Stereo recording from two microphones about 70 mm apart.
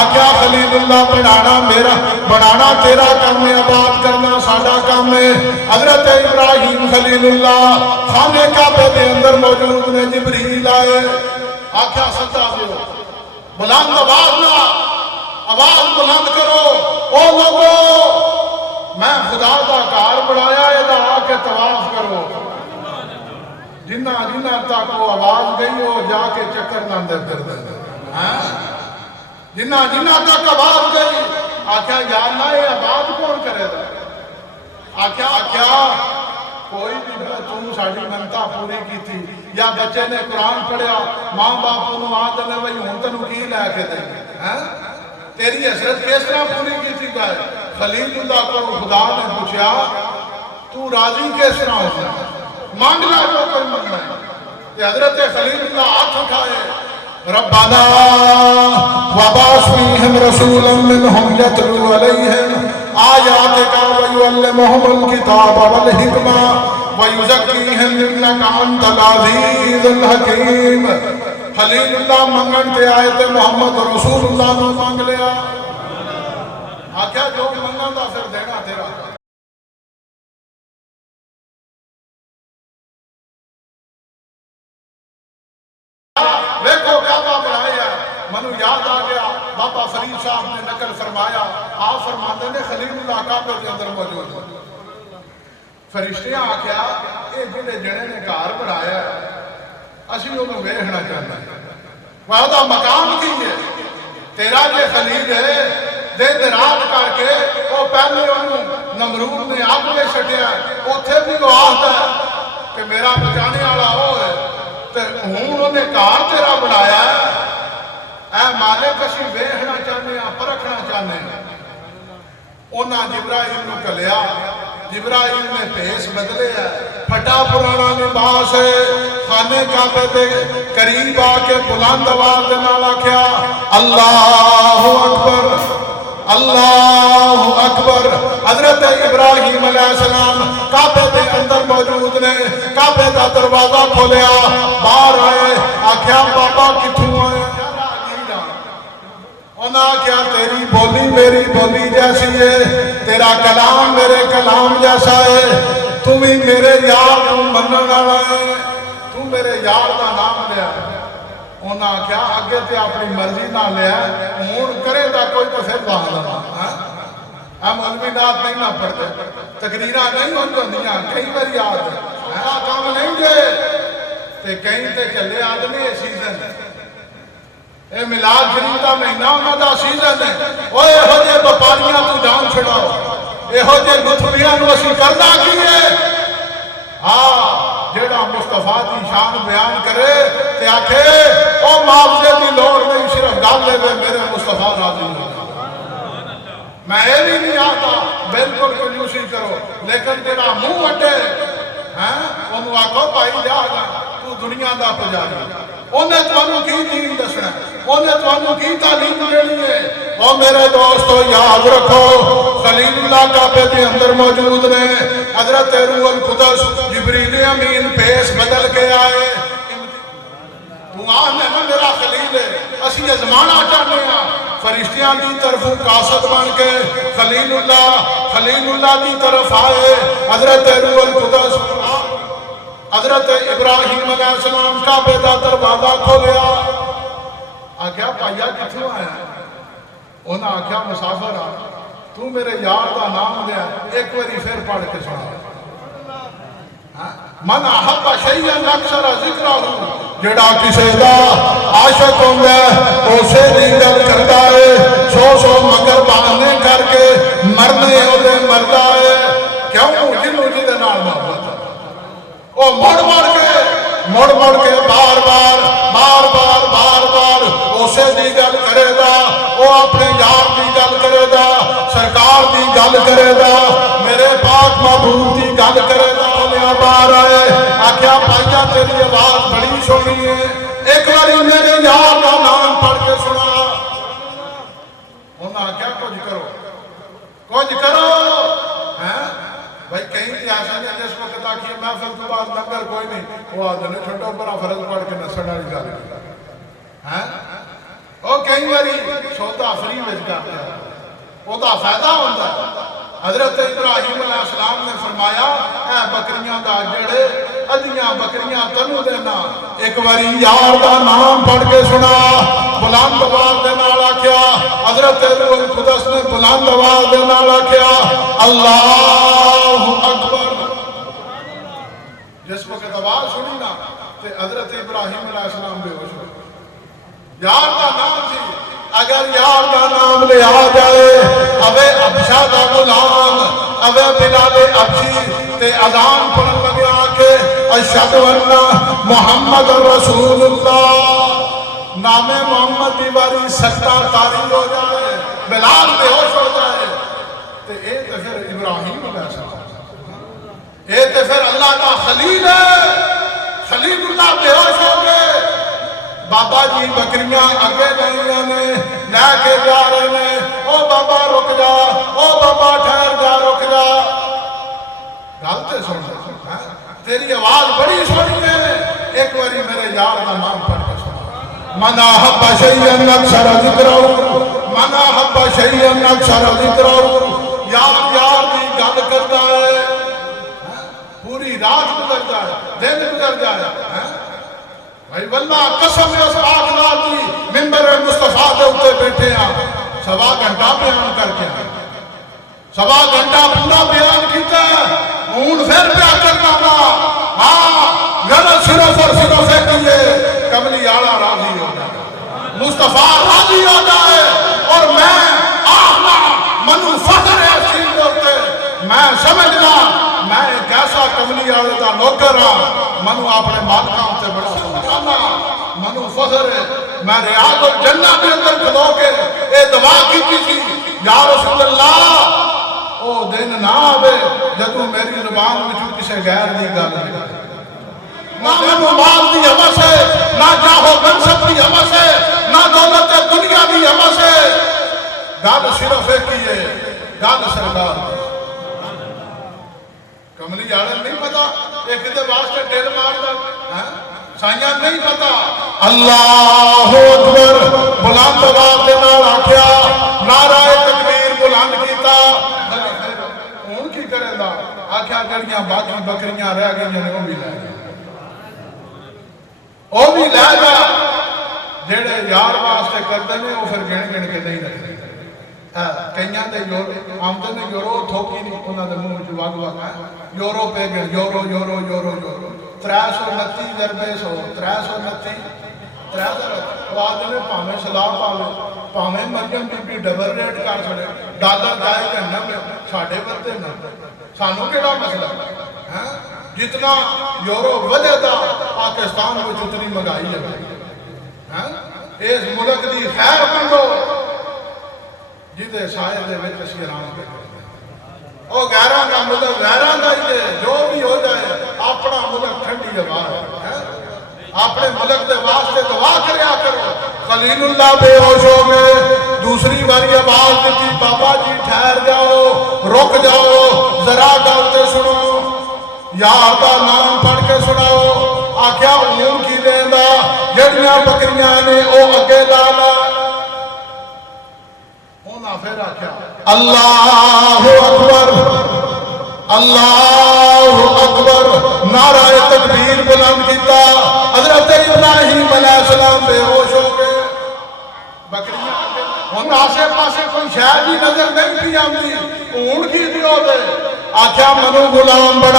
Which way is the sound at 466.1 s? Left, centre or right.
Right.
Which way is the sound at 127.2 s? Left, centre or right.
Left.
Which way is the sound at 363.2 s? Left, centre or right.
Right.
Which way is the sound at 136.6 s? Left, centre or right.
Right.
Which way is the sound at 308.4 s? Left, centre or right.
Right.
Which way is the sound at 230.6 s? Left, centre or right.
Left.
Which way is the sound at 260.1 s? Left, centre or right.
Right.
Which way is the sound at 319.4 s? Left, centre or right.
Right.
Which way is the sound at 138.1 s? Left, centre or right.
Left.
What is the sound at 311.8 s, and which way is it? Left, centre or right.
A man's voice, right.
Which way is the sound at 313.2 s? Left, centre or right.
Right.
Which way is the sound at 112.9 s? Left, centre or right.
Left.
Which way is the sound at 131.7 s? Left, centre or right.
Left.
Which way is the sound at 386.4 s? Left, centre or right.
Left.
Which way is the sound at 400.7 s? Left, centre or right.
Left.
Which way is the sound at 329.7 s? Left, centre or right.
Right.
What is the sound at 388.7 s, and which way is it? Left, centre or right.
Speech, right.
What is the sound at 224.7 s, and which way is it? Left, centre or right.
Speech, right.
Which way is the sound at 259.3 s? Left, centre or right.
Left.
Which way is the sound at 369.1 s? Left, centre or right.
Right.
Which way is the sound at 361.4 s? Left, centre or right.
Right.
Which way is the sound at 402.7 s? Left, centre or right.
Left.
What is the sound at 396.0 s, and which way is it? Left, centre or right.
Speech, right.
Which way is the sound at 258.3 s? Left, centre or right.
Right.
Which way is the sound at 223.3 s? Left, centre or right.
Left.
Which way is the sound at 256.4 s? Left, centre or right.
Right.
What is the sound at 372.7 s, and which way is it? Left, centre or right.
A man's voice, right.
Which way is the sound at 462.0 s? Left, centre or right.
Left.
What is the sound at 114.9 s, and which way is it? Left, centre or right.
A man's voice, left.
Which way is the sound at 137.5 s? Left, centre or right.
Left.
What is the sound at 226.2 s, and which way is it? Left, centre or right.
Speech, right.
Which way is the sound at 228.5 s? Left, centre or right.
Left.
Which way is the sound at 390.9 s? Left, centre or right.
Right.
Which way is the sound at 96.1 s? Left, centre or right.
Left.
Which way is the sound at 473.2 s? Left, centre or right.
Right.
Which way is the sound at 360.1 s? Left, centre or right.
Right.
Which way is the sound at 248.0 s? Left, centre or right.
Right.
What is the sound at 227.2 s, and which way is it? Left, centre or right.
Music, left.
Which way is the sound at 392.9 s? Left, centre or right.
Right.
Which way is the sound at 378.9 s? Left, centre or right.
Right.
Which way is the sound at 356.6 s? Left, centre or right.
Right.